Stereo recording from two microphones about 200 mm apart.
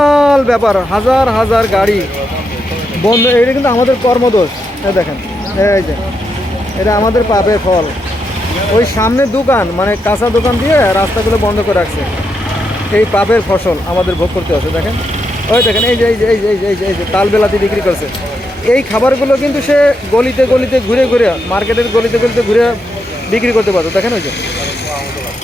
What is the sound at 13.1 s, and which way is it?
Speech, 10° left (ahead or behind).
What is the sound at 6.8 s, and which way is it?
Speech, 15° left (ahead or behind).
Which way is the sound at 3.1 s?
10° left (ahead or behind).